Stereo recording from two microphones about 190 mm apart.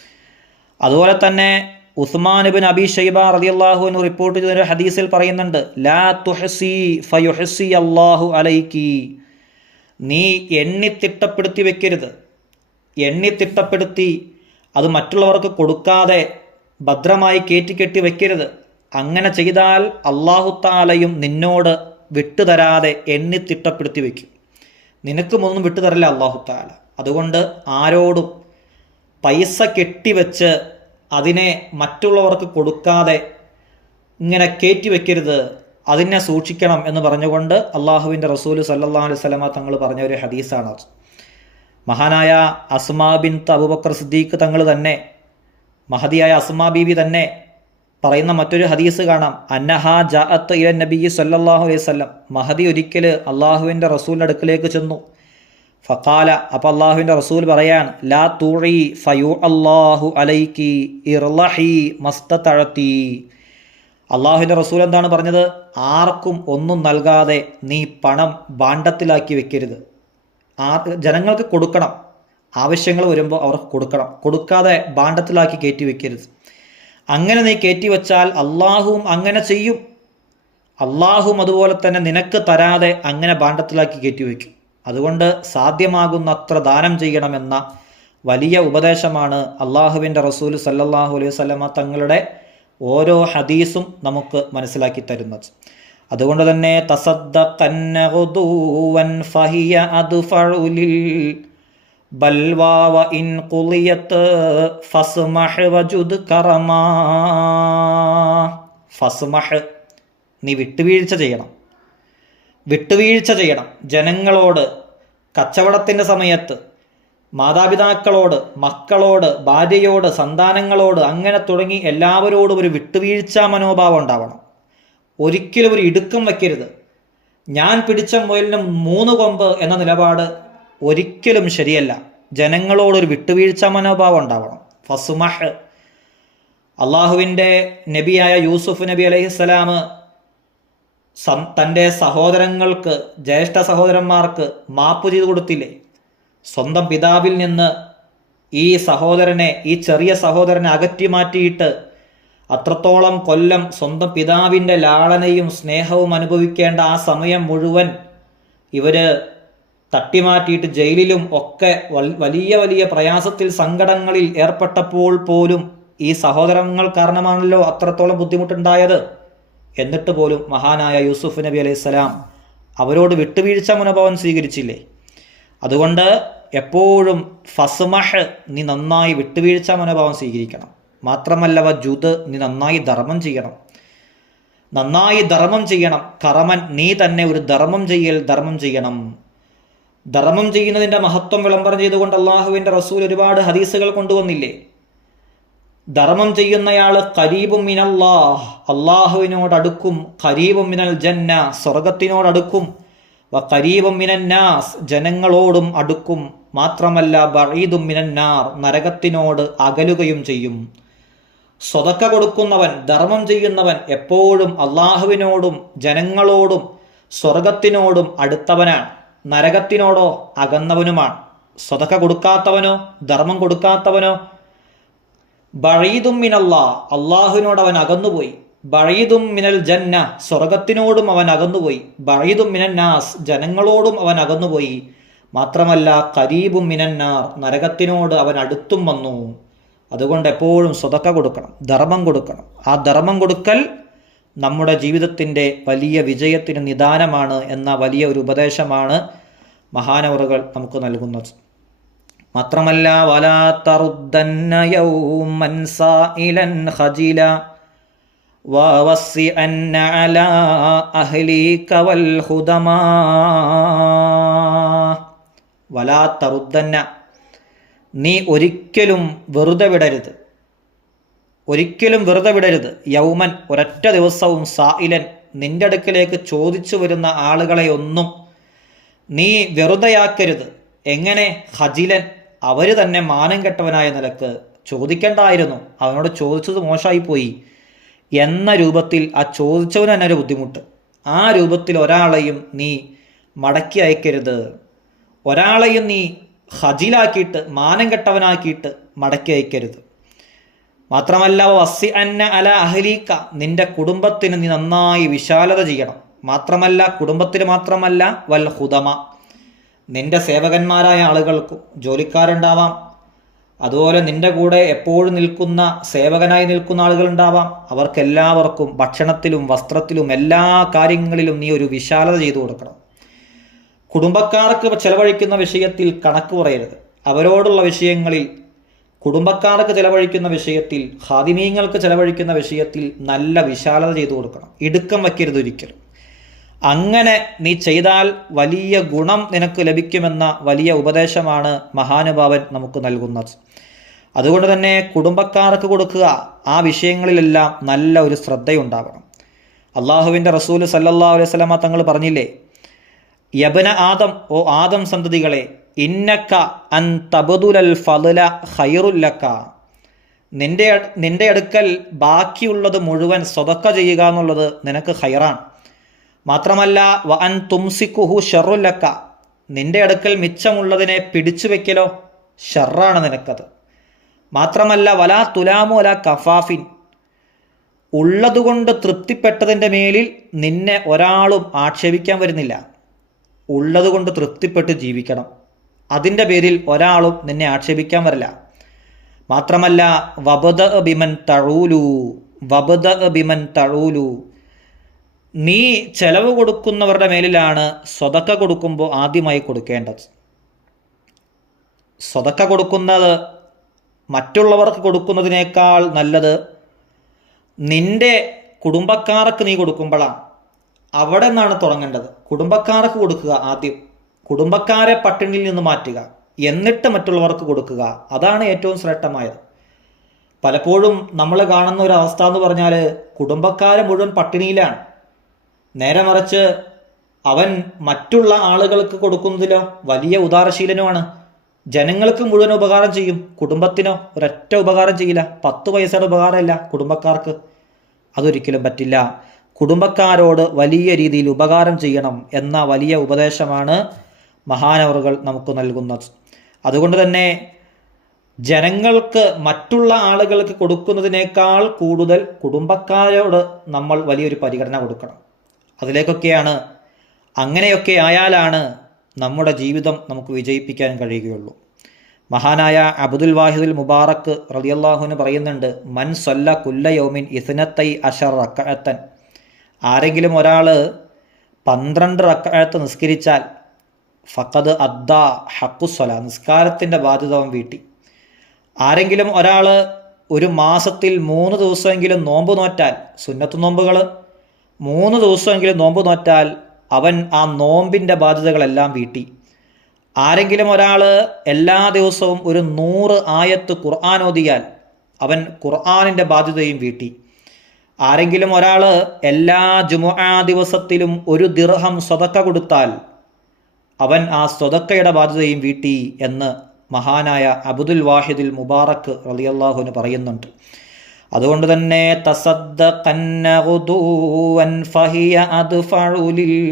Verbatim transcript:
അതുപോലെ തന്നെ ഉസ്മാൻ ഇബ്നു അബീ ശൈബ റളിയല്ലാഹു അൻഹു റിപ്പോർട്ട് ചെയ്ത ഒരു ഹദീസിൽ പറയുന്നുണ്ട്, ലാ തുഹ്സി ഫയുഹ്സി അല്ലാഹു അലൈക്കി, നീ എണ്ണി തിട്ടപ്പെടുത്തി വെക്കരുത്. എണ്ണി തിട്ടപ്പെടുത്തി അത് മറ്റുള്ളവർക്ക് കൊടുക്കാതെ ഭദ്രമായി കയറ്റിക്കെട്ടി വെക്കരുത്. അങ്ങനെ ചെയ്താൽ അല്ലാഹു തആലയും നിന്നോട് വിട്ടുതരാതെ എണ്ണി തിട്ടപ്പെടുത്തി വെക്കും. നിനക്കും ഒന്നും വിട്ടുതരില്ല അല്ലാഹു തആല. അതുകൊണ്ട് ആരോടും പൈസ കെട്ടിവെച്ച് അതിനെ മറ്റുള്ളവർക്ക് കൊടുക്കാതെ ഇങ്ങനെ കയറ്റി വെക്കരുത്, അതിനെ സൂക്ഷിക്കണം എന്ന് പറഞ്ഞുകൊണ്ട് അള്ളാഹുവിൻ്റെ റസൂൽ സല്ലല്ലാഹു അലൈഹി വസല്ലമ തങ്ങൾ പറഞ്ഞ ഒരു ഹദീസാണ്. മഹാനായ അസ്മാ ബിൻത്ത് അബൂബക്കർ സിദ്ദീഖ് തങ്ങൾ തന്നെ, മഹദിയായ അസ്മാ ബീവി തന്നെ പറയുന്ന മറ്റൊരു ഹദീസ് കാണാം. അന്നഹാ ജാഅത്ത് ഇല നബി സല്ലല്ലാഹു അലൈഹി വസല്ലം, മഹദി ഒരിക്കൽ അള്ളാഹുവിൻ്റെ റസൂലിൻ്റെ അടുക്കലേക്ക് ചെന്നു. ഫഖാല, അപ്പോൾ അള്ളാഹുവിൻ്റെ റസൂൽ പറയാൻ, ലാ തൂഇ ഫയു അല്ലാഹു അലൈക്കി ഇർലഹി മസ്തതഅതി. അള്ളാഹുവിൻ്റെ റസൂൽ എന്താണ് പറഞ്ഞത്? ആർക്കും ഒന്നും നൽകാതെ നീ പണം ഭാണ്ഡത്തിലാക്കി വെക്കരുത്. ആ ജനങ്ങൾക്ക് കൊടുക്കണം, ആവശ്യങ്ങൾ വരുമ്പോൾ അവർക്ക് കൊടുക്കണം, കൊടുക്കാതെ ഭാണ്ഡത്തിലാക്കി കയറ്റി വെക്കരുത്. അങ്ങനെ നീ കയറ്റി വെച്ചാൽ അള്ളാഹുവും അങ്ങനെ ചെയ്യും. അള്ളാഹുവും അതുപോലെ തന്നെ നിനക്ക് തരാതെ അങ്ങനെ ഭാണ്ഡത്തിലാക്കി കയറ്റി വയ്ക്കും. അതുകൊണ്ട് സാധ്യമാകുന്നത്ര ദാനം ചെയ്യണമെന്ന വലിയ ഉപദേശമാണ് അള്ളാഹുവിൻ്റെ റസൂൽ സല്ലല്ലാഹു അലൈഹി വസല്ലമ തങ്ങളുടെ ഓരോ ഹദീസും നമുക്ക് മനസ്സിലാക്കി തരുന്നത്. അതുകൊണ്ട് തന്നെ തസദ്ദഖന്ന ഗുദുവൻ ഫഹിയ അദ്ഫഉ ലിൽ ബൽവാ വ ഇൻ ഖുളിയത്ത് ഫസ്മഹ് വജുദ് കറമാ. ഫസ്മഹ്, നീ വിട്ടുവീഴ്ച ചെയ്യണം. വിട്ടുവീഴ്ച ചെയ്യണം ജനങ്ങളോട്. കച്ചവടത്തിൻ്റെ സമയത്ത് മാതാപിതാക്കളോട്, മക്കളോട്, ഭാര്യയോട്, സന്താനങ്ങളോട്, അങ്ങനെ തുടങ്ങി എല്ലാവരോടും ഒരു വിട്ടുവീഴ്ച മനോഭാവം ഉണ്ടാവണം. ഒരിക്കലും ഒരു ഇടുക്കം വയ്ക്കരുത്. ഞാൻ പിടിച്ച മുയലിന് മൂന്ന് കൊമ്പ് എന്ന നിലപാട് ഒരിക്കലും ശരിയല്ല. ജനങ്ങളോടൊരു വിട്ടുവീഴ്ച മനോഭാവം ഉണ്ടാവണം. ഫസ്മഹ്, അള്ളാഹുവിൻ്റെ നബിയായ യൂസുഫ് നബി അലൈഹിസ്സലാം തൻ്റെ സഹോദരങ്ങൾക്ക്, ജ്യേഷ്ഠ സഹോദരന്മാർക്ക് മാപ്പ് ചെയ്തു കൊടുത്തില്ലേ? സ്വന്തം പിതാവിൽ നിന്ന് ഈ സഹോദരനെ, ഈ ചെറിയ സഹോദരനെ അകറ്റി മാറ്റിയിട്ട് അത്രത്തോളം കൊല്ലം സ്വന്തം പിതാവിൻ്റെ ലാളനയും സ്നേഹവും അനുഭവിക്കേണ്ട ആ സമയം മുഴുവൻ ഇവര് തട്ടിമാറ്റിയിട്ട് ജയിലിലും ഒക്കെ വലിയ വലിയ പ്രയാസത്തിൽ, സങ്കടങ്ങളിൽ ഏർപ്പെട്ടപ്പോൾ പോലും ഈ സഹോദരങ്ങൾ കാരണമാണല്ലോ അത്രത്തോളം ബുദ്ധിമുട്ടുണ്ടായത്. എന്നിട്ട് പോലും മഹാനായ യൂസുഫ് നബി അലൈഹിസ്സലാം അവരോട് വിട്ടുവീഴ്ച മനോഭാവം സ്വീകരിച്ചില്ലേ? അതുകൊണ്ട് എപ്പോഴും ഫസ്മഹ്, നീ നന്നായി വിട്ടുവീഴ്ച മനോഭാവം സ്വീകരിക്കണം. മാത്രമല്ല വജുദ്, നീ നന്നായി ധർമ്മം ചെയ്യണം. നന്നായി ധർമ്മം ചെയ്യണം. കറമൻ, നീ തന്നെ ഒരു ധർമ്മം ചെയ്യൽ ധർമ്മം ചെയ്യണം. ധർമ്മം ചെയ്യുന്നതിൻ്റെ മഹത്വം വിളംബരം ചെയ്തുകൊണ്ട് അള്ളാഹുവിൻ്റെ റസൂൽ ഒരുപാട് ഹദീസുകൾ കൊണ്ടുവന്നില്ലേ? ധർമ്മം ചെയ്യുന്നയാൾ ഖരീബും മിനല്ലാഹ്, അള്ളാഹുവിനോടടുക്കും. ഖരീബും മിനൽ ജന്ന, സ്വർഗത്തിനോടടുക്കും. വ ഖരീബും മിനന്നാസ്, ജനങ്ങളോടും അടുക്കും. മാത്രമല്ല ബഈദും മിനന്നാർ, നരകത്തിനോട് അകലുകയും ചെയ്യും. സ്വതക്ക കൊടുക്കുന്നവൻ, ധർമ്മം ചെയ്യുന്നവൻ എപ്പോഴും അള്ളാഹുവിനോടും ജനങ്ങളോടും സ്വർഗത്തിനോടും അടുത്തവനാണ്. നരകത്തിനോടോ അകന്നവനുമാണ്. സ്വതക്ക കൊടുക്കാത്തവനോ, ധർമ്മം കൊടുക്കാത്തവനോ ബഈദും മിനല്ലാഹ്, അള്ളാഹുവിനോട് അവൻ അകന്നുപോയി. ബഈദും മിനൽ ജന്ന, സ്വർഗത്തിനോടും അവൻ അകന്നുപോയി. ബഈദും മിനന്നാസ്, ജനങ്ങളോടും അവൻ അകന്നുപോയി. മാത്രമല്ല ഖരീബും മിനന്നാർ, നരകത്തിനോട് അവൻ അടുത്തും വന്നു. അതുകൊണ്ട് എപ്പോഴും സ്വതക്ക കൊടുക്കണം, ധർമ്മം കൊടുക്കണം. ആ ധർമ്മം കൊടുക്കൽ നമ്മുടെ ജീവിതത്തിൻ്റെ വലിയ വിജയത്തിന് നിദാനമാണ് എന്ന വലിയ ഒരു ഉപദേശമാണ് മഹാനവറുകൾ നമുക്ക് നൽകുന്നത്. മാത്രമല്ല വലാ തറുദ്ദന്ന യൗമൻ സായിലൻ ഖജില വവസ്സിഅന്ന അലാ അഹ്ലിക വൽ ഖുദമാ. വലാ തറുദ്ദന്ന, നീ ഒരിക്കലും വെറുതെ വിടരുത്. ഒരിക്കലും വെറുതെ വിടരുത്. യൗമൻ ഒരൊറ്റ ദിവസവും സായിലൻ നിന്റെ അടുക്കലേക്ക് ചോദിച്ചു വരുന്ന ആളുകളെ ഒന്നും നീ വെറുതെയാക്കരുത്. എങ്ങനെ? ഹജിലൻ അവർ തന്നെ മാനം കെട്ടവനായ നിലക്ക്, ചോദിക്കേണ്ടായിരുന്നു, അവനോട് ചോദിച്ചത് മോശമായിപ്പോയി എന്ന രൂപത്തിൽ ആ ചോദിച്ചവന് തന്നെ ഒരു ബുദ്ധിമുട്ട്. ആ രൂപത്തിൽ ഒരാളെയും നീ മടക്കി അയക്കരുത്. ഒരാളെയും നീ ഹജിലാക്കിയിട്ട് മാനം കെട്ടവനാക്കിയിട്ട് മടക്കി അയക്കരുത്. മാത്രമല്ല വസി അന്ന അല അഹ്ലീക, നിന്റെ കുടുംബത്തിന് നീ നന്നായി വിശാലത ചെയ്യണം. മാത്രമല്ല കുടുംബത്തിന് മാത്രമല്ല വൽ ഹുദമ, നിന്റെ സേവകന്മാരായ ആളുകൾക്കും, ജോലിക്കാരുണ്ടാവാം, അതുപോലെ നിന്റെ കൂടെ എപ്പോഴും നിൽക്കുന്ന സേവകനായി നിൽക്കുന്ന ആളുകളുണ്ടാവാം, അവർക്കെല്ലാവർക്കും ഭക്ഷണത്തിലും വസ്ത്രത്തിലും എല്ലാ കാര്യങ്ങളിലും നീ ഒരു വിശാലത ചെയ്തു കൊടുക്കണം. കുടുംബക്കാർക്ക് ചെലവഴിക്കുന്ന വിഷയത്തിൽ കണക്ക് പറയരുത്. അവരോടുള്ള വിഷയങ്ങളിൽ, കുടുംബക്കാർക്ക് ചെലവഴിക്കുന്ന വിഷയത്തിൽ, ഖാദിമീങ്ങൾക്ക് ചെലവഴിക്കുന്ന വിഷയത്തിൽ നല്ല വിശാലത ചെയ്തു കൊടുക്കണം. ഇടുക്കം വയ്ക്കരുത് ഒരിക്കലും. അങ്ങനെ നീ ചെയ്താൽ വലിയ ഗുണം നിനക്ക് ലഭിക്കുമെന്ന വലിയ ഉപദേശമാണ് മഹാനുഭാവൻ നമുക്ക് നൽകുന്നത്. അതുകൊണ്ട് തന്നെ കുടുംബക്കാർക്ക് കൊടുക്കുക, ആ വിഷയങ്ങളിലെല്ലാം നല്ല ഒരു ശ്രദ്ധയുണ്ടാവണം. അള്ളാഹുവിൻ്റെ റസൂൽ സല്ലല്ലാഹു അലൈഹി വസല്ലമ തങ്ങൾ പറഞ്ഞില്ലേ, യബ്ന ആദം, ഓ ആദം സന്തതികളെ, ഇന്നക അൻ തബ്ദുലൽ ഫളല ഖൈറുൽ ലക, നിന്റെ നിന്റെ അടുക്കൽ ബാക്കിയുള്ളത് മുഴുവൻ സ്വതക്ക ചെയ്യുക എന്നുള്ളത് നിനക്ക് ഖൈറാണ്. മാത്രമല്ല വ അൻ തുംസിക്കുഹു ശർറുൽ ലക, നിന്റെ അടുക്കൽ മിച്ചമുള്ളതിനെ പിടിച്ചു വെക്കലോ ഷർറാണ് നിനക്കത്. മാത്രമല്ല വലാ തുലാമു അല കഫാഫിൻ, ഉള്ളതുകൊണ്ട് തൃപ്തിപ്പെട്ടതിൻ്റെ മേലിൽ നിന്നെ ഒരാളും ആക്ഷേപിക്കാൻ വരുന്നില്ല. ഉള്ളതുകൊണ്ട് തൃപ്തിപ്പെട്ട് ജീവിക്കണം, അതിൻ്റെ പേരിൽ ഒരാളും നിന്നെ ആക്ഷേപിക്കാൻ വരില്ല. മാത്രമല്ല വബദ ബിമൻ തഊലു, വബദ ബിമൻ തഊലു, നീ ചെലവ് കൊടുക്കുന്നവരുടെ മേലിലാണ് സ്വതക്ക കൊടുക്കുമ്പോൾ ആദ്യമായി കൊടുക്കേണ്ടത്. സ്വതക്ക കൊടുക്കുന്നത് മറ്റുള്ളവർക്ക് കൊടുക്കുന്നതിനേക്കാൾ നല്ലത് നിന്റെ കുടുംബക്കാർക്ക് നീ കൊടുക്കുമ്പോഴാണ്. അവിടെ നിന്നാണ് തുടങ്ങേണ്ടത്. കുടുംബക്കാർക്ക് കൊടുക്കുക ആദ്യം, കുടുംബക്കാരെ പട്ടിണിയിൽ നിന്ന് മാറ്റുക, എന്നിട്ട് മറ്റുള്ളവർക്ക് കൊടുക്കുക. അതാണ് ഏറ്റവും ശ്രേഷ്ഠമായത്. പലപ്പോഴും നമ്മൾ കാണുന്ന ഒരു അവസ്ഥ എന്ന് പറഞ്ഞാൽ കുടുംബക്കാരെ മുഴുവൻ പട്ടിണിയിലാണ്. നേരെ മറിച്ച് അവൻ മറ്റുള്ള ആളുകൾക്ക് കൊടുക്കുന്നതിലോ വലിയ ഉദാരശീലനുമാണ്. ജനങ്ങൾക്ക് മുഴുവൻ ഉപകാരം ചെയ്യും, കുടുംബത്തിനോ ഒരൊറ്റ ഉപകാരം ചെയ്യില്ല. പത്ത് പൈസയുടെ ഉപകാരമില്ല കുടുംബക്കാർക്ക്, അതൊരിക്കലും പറ്റില്ല. കുടുംബക്കാരോട് വലിയ രീതിയിൽ ഉപകാരം ചെയ്യണം എന്ന വലിയ ഉപദേശമാണ് മഹാനവറുകൾ നമുക്ക് നൽകുന്നത്. അതുകൊണ്ട് തന്നെ ജനങ്ങൾക്ക്, മറ്റുള്ള ആളുകൾക്ക് കൊടുക്കുന്നതിനേക്കാൾ കൂടുതൽ കുടുംബക്കാരോട് നമ്മൾ വലിയൊരു പരിഗണന കൊടുക്കണം. അതിലേക്കൊക്കെയാണ്, അങ്ങനെയൊക്കെ ആയാലാണ് നമ്മുടെ ജീവിതം നമുക്ക് വിജയിപ്പിക്കാൻ കഴിയുകയുള്ളൂ. മഹാനായ അബ്ദുൽ വാഹിദുൽ മുബാറക്ക് റളിയല്ലാഹുവിന് പറയുന്നുണ്ട്, മൻ സല്ല കുല്ല യൗമിൻ ഇസ്നത്തൈ അശറ റക്അത്തൻ, ആരെങ്കിലും ഒരാൾ പന്ത്രണ്ട് റക്അത്ത് നിസ്കരിച്ചാൽ ഫഖദ് അദ്ദാ ഹഖുസ്സല, നിസ്കാരത്തിൻ്റെ ബാധ്യത അവൻ വീട്ടി. ആരെങ്കിലും ഒരാൾ ഒരു മാസത്തിൽ മൂന്ന് ദിവസമെങ്കിലും നോമ്പ് നോറ്റാൽ, സുന്നത്ത് നോമ്പുകൾ മൂന്ന് ദിവസമെങ്കിലും നോമ്പ് നോറ്റാൽ അവൻ ആ നോമ്പിൻ്റെ ബാധ്യതകളെല്ലാം വീട്ടി. ആരെങ്കിലും ഒരാൾ എല്ലാ ദിവസവും ഒരു നൂറ് ആയത്ത് ഖുർആൻ ഓതിയാൽ അവൻ ഖുർആനിൻ്റെ ബാധ്യതയും വീട്ടി. ആരെങ്കിലും ഒരാൾ എല്ലാ ജുമുഅ ദിവസത്തിലും ഒരു ദിർഹം സ്വതക്ക കൊടുത്താൽ അവൻ ആ സ്വതക്കയുടെ ബാധ്യതയും വീട്ടി എന്ന് മഹാനായ അബ്ദുൽ വാഹിദുൽ മുബാറക്ക് റളിയല്ലാഹുവിന് പറയുന്നുണ്ട്. അതുകൊണ്ട് തന്നെ തസദ്ദഖന്ന ഗുദൂവൻ ഫഹിയ അദ്ഫഉ ലിൽ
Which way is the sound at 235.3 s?
45° right (ahead or behind).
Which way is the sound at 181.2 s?
50° right (ahead or behind).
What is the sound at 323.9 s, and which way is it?
Speech, 45° right (ahead or behind).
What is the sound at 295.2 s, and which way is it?
A man's voice, 50° right (ahead or behind).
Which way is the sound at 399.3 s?
40° right (ahead or behind).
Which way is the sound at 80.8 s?
45° right (ahead or behind).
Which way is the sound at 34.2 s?
45° right (ahead or behind).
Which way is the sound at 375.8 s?
40° right (ahead or behind).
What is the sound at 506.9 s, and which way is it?
Mantra, 40° right (ahead or behind).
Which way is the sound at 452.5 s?
40° right (ahead or behind).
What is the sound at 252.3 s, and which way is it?
Speech, 50° right (ahead or behind).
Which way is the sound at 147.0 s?
50° right (ahead or behind).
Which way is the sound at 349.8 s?
50° right (ahead or behind).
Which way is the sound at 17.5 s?
50° right (ahead or behind).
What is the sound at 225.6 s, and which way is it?
Speech, 45° right (ahead or behind).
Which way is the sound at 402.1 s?
45° right (ahead or behind).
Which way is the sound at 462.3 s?
40° right (ahead or behind).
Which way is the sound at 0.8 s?
40° right (ahead or behind).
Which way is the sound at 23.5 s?
40° right (ahead or behind).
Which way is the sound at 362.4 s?
45° right (ahead or behind).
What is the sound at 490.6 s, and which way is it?
Speech, 40° right (ahead or behind).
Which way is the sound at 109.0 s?
45° right (ahead or behind).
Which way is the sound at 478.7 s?
45° right (ahead or behind).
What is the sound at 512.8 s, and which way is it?
Mantra, 40° right (ahead or behind).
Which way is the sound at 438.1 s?
45° right (ahead or behind).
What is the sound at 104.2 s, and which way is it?
Speech, 45° right (ahead or behind).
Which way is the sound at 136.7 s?
45° right (ahead or behind).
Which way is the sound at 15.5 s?
40° right (ahead or behind).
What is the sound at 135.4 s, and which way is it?
Speech, 50° right (ahead or behind).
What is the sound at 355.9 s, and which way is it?
A man's voice, 35° right (ahead or behind).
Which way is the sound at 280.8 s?
50° right (ahead or behind).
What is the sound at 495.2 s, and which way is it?
Mantra, 40° right (ahead or behind).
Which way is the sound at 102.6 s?
40° right (ahead or behind).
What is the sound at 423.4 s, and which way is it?
A man's voice, 45° right (ahead or behind).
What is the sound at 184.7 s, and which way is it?
Speech, 50° right (ahead or behind).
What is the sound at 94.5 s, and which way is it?
Speech, 50° right (ahead or behind).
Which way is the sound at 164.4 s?
40° right (ahead or behind).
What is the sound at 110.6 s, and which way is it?
Mantra, 45° right (ahead or behind).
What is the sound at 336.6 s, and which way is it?
A man's voice, 35° right (ahead or behind).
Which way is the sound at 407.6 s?
40° right (ahead or behind).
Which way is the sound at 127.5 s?
50° right (ahead or behind).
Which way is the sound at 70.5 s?
55° right (ahead or behind).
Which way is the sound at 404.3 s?
45° right (ahead or behind).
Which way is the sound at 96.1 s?
40° right (ahead or behind).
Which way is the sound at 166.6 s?
50° right (ahead or behind).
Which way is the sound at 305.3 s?
45° right (ahead or behind).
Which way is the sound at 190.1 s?
50° right (ahead or behind).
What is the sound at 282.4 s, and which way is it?
A man's voice, 50° right (ahead or behind).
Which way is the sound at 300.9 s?
45° right (ahead or behind).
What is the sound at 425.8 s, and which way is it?
A man's voice, 50° right (ahead or behind).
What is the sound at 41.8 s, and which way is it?
A man's voice, 45° right (ahead or behind).